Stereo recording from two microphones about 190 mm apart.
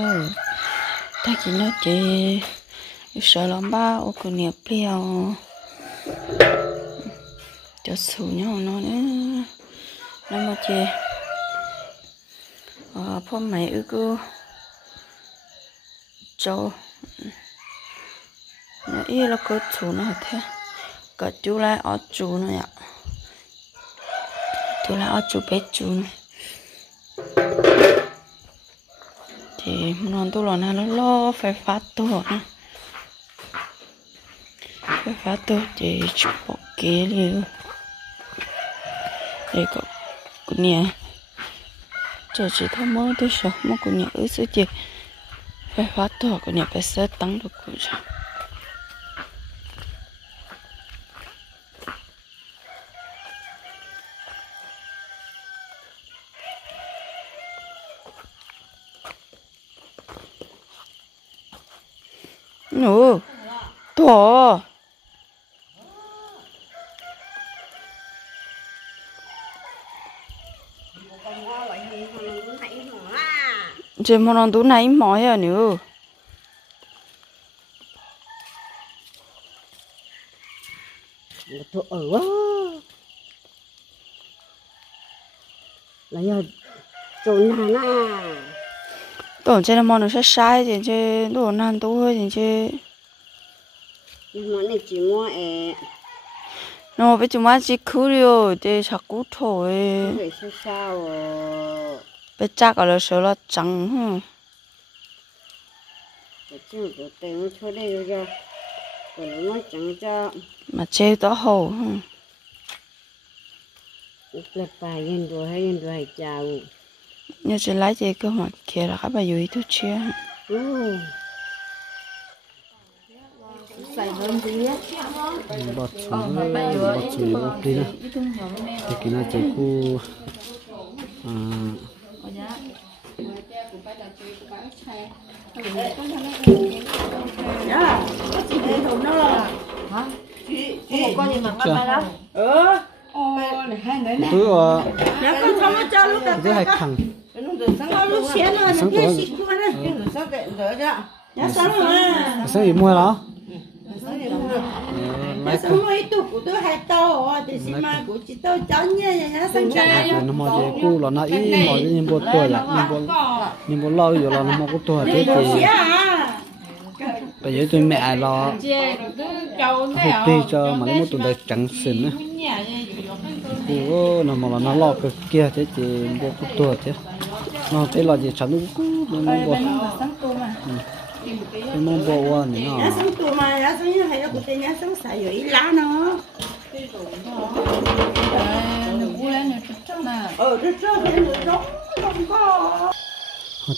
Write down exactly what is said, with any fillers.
ta chỉ nói chị sợ lòng ba ô cứ niệm bèo cho sủ nhau nó nữa nó mà chị ờพ่อแม่ư cứ cho nó ý là có chủ nó thế có chú lại ở chủ nó ạ chú lại ở chủ bé chủ thì non tôi lo na nó lo phải phát tôi nữa phải phát tôi thì chụp kế liền để có cái nhà cho chị thao mơ tôi sợ mơ cái nhà ứ sự chị phải phát tôi cái nhà phải sơ tăng được cũng sao 오, 더. Chị mà nó đủ này mỏi à nữa. Tôi ở quá. Là giờ trốn hà na. Tôi chơi là món nó sẽ sai thì chơi đồ nan tú hơi thì chơi món này chỉ mua 에 nó bây giờ mà chỉ kêu để chặt củ thôi sẽ sao bây giờ cái là sợ là trắng hả bây giờ cái tiền nó cho đây rồi cái nó trắng cho mà chơi đó hậu hả là bài yên rồi hay yên rồi chào nhớ chỉ lấy gì cơ mà kia là các bà yêu thích chưa? Xài hơn gì á? Bọt xuống với bọt xuống ok nè. Thì cái này chỉ cu à thứ ờ thứ hai thằng sáng tuổi sáng gì mua đó mấy cái mấy tụ của tôi hai to thì xin mà của chị tôi cháu nhé nhá sáng trái nó mà chị cô là nó ít mà nhưng bộ tuổi là nhưng bộ nhưng bộ lâu rồi là nó mà có tuổi thế thì bây giờ tôi mẹ lo hộp đi cho mà nó một tuần trắng xinh á cô nó mà là nó lo cái kia thế thì bộ có tuổi thế nó thế là gì chẳng đúng nó mong bộ nó mong bộ à nữa nó sáng tuổi mà nó sáng như hay là của tên nó sáng xài rồi lá nó ờ rất rất rất không có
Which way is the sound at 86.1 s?
15° right (ahead or behind).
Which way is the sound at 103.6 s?
Centre (ahead or behind).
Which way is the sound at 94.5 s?
30° left (ahead or behind).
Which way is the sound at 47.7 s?
20° right (ahead or behind).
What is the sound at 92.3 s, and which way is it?
Speech, 15° right (ahead or behind).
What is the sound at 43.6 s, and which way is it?
Speech, 15° right (ahead or behind).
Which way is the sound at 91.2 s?
Centre (ahead or behind).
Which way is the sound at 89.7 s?
15° right (ahead or behind).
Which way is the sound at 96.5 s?
15° right (ahead or behind).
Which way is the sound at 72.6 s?
55° right (ahead or behind).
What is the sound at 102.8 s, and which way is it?
Speech, 20° right (ahead or behind).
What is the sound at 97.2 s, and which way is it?
Speech, 15° right (ahead or behind).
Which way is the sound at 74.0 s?
15° right (ahead or behind).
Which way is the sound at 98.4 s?
5° left (ahead or behind).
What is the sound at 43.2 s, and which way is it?
Speech, 25° right (ahead or behind).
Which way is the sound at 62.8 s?
15° right (ahead or behind).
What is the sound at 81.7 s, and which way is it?
Speech, 20° right (ahead or behind).